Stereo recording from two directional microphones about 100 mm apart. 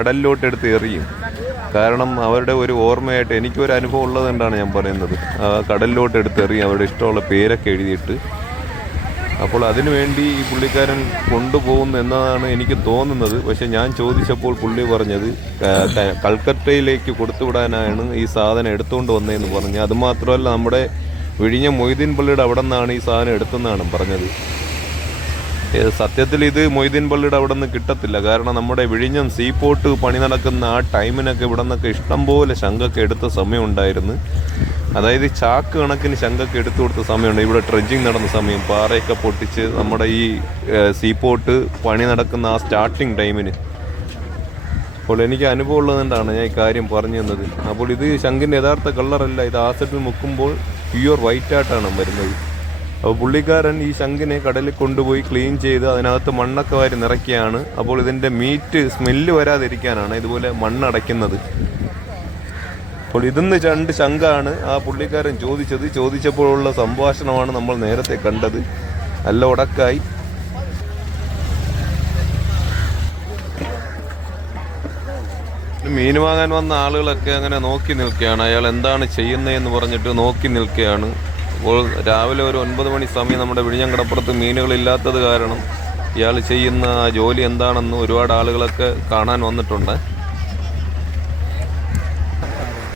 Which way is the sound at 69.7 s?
10° right (ahead or behind).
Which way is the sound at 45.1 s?
20° right (ahead or behind).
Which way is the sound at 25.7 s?
10° right (ahead or behind).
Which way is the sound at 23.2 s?
10° right (ahead or behind).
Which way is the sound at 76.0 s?
10° right (ahead or behind).